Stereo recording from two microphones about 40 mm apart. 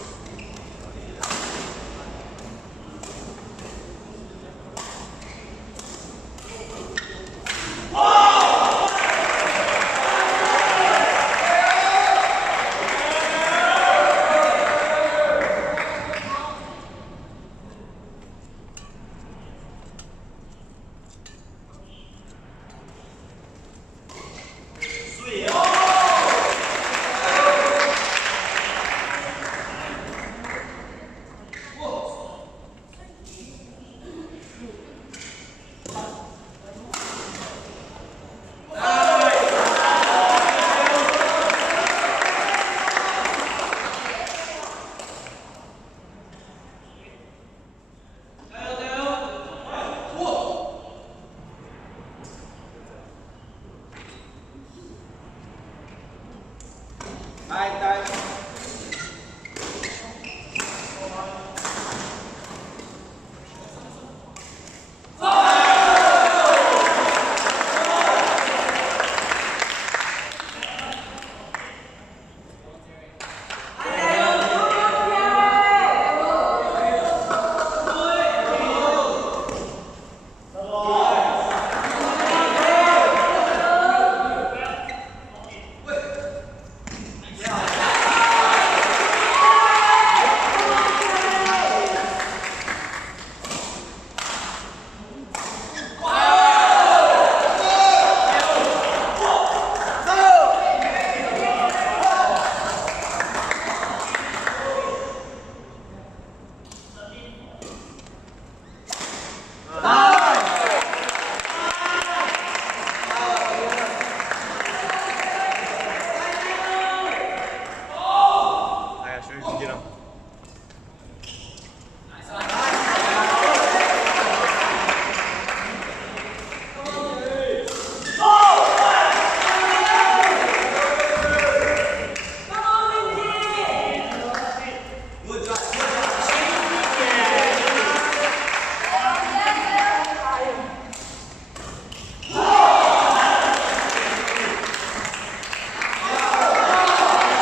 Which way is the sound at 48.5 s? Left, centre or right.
Centre.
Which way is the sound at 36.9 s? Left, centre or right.
Centre.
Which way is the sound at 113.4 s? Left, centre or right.
Centre.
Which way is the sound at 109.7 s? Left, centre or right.
Centre.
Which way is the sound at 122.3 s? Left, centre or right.
Centre.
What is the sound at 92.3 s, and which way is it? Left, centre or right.
Music, centre.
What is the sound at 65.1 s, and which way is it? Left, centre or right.
Crowd, centre.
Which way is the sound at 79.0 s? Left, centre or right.
Centre.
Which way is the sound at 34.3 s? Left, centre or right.
Centre.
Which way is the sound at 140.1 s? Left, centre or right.
Centre.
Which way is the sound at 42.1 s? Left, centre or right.
Centre.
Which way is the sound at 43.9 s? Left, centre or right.
Centre.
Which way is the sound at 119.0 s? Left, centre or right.
Centre.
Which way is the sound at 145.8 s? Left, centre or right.
Centre.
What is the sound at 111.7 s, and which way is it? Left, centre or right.
Applause, centre.